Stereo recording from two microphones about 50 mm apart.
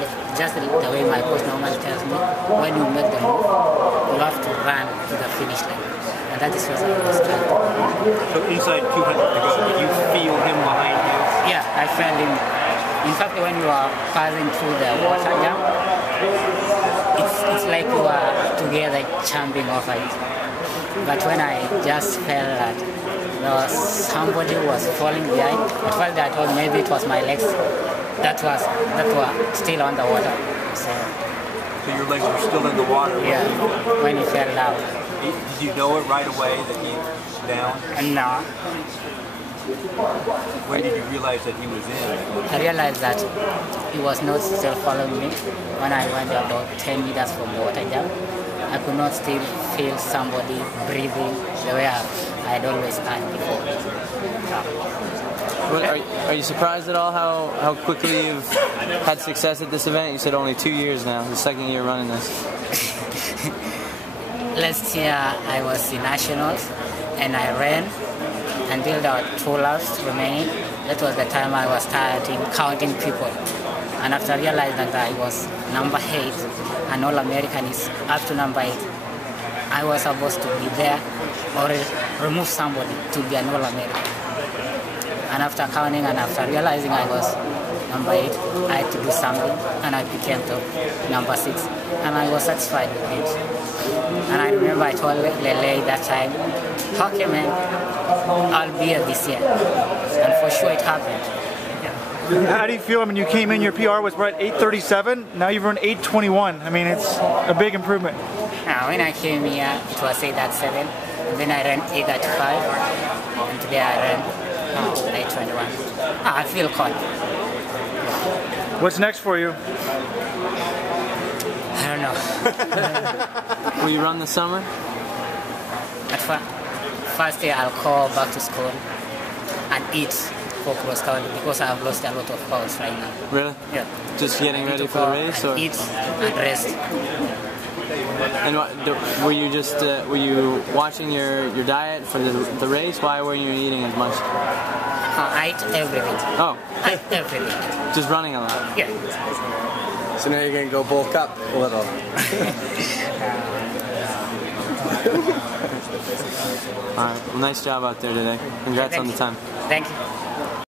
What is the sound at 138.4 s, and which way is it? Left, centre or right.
Speech, right.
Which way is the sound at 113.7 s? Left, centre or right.
Centre.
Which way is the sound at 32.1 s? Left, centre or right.
Right.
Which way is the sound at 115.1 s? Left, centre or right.
Centre.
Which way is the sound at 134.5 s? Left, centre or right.
Right.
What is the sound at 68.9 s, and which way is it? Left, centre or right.
A woman's voice, centre.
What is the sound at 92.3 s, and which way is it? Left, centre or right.
A man's voice, centre.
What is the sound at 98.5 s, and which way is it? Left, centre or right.
A man's voice, centre.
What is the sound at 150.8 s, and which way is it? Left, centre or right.
Speech, left.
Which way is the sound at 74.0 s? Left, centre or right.
Centre.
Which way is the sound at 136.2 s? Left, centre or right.
Centre.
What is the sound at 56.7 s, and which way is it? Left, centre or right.
Speech, right.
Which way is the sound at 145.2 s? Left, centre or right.
Centre.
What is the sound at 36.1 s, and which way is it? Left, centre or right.
Speech, right.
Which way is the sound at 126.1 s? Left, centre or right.
Centre.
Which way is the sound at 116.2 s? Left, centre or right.
Centre.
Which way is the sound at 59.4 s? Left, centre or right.
Right.